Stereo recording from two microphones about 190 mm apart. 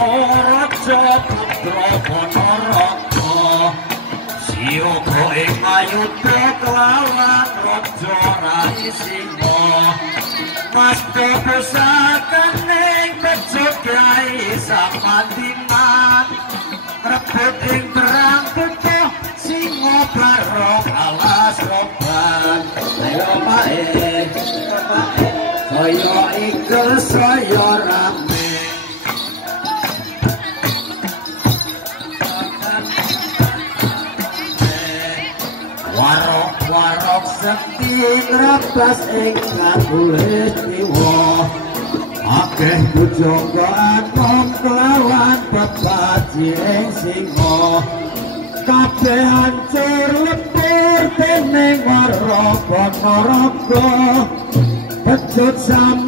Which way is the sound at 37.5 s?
50° left (ahead or behind).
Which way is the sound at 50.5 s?
45° left (ahead or behind).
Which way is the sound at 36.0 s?
55° left (ahead or behind).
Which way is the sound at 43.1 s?
50° left (ahead or behind).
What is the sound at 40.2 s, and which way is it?
Speech, 25° left (ahead or behind).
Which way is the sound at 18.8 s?
55° left (ahead or behind).